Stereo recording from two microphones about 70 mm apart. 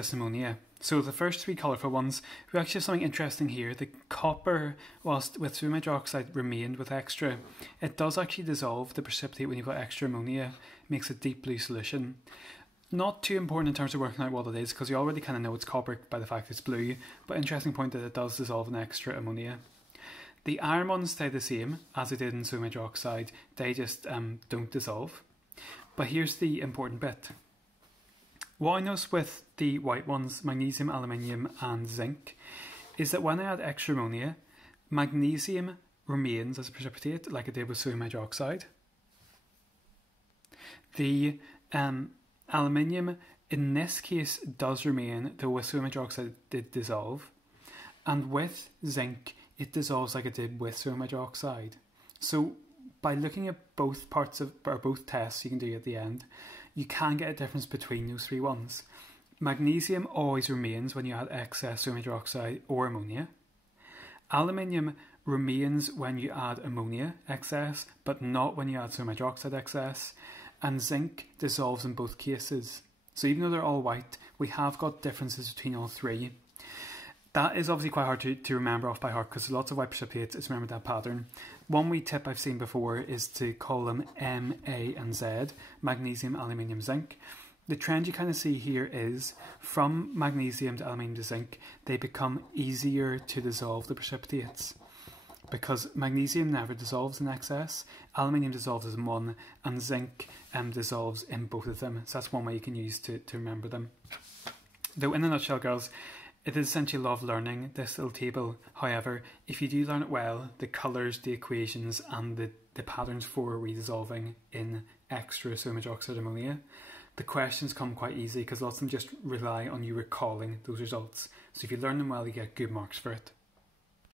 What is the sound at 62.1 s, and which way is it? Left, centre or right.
Speech, right.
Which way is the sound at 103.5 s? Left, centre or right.
Right.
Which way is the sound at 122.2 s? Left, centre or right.
Right.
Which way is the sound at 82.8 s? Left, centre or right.
Right.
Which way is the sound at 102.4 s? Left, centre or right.
Right.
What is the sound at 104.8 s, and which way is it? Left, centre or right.
Speech, centre.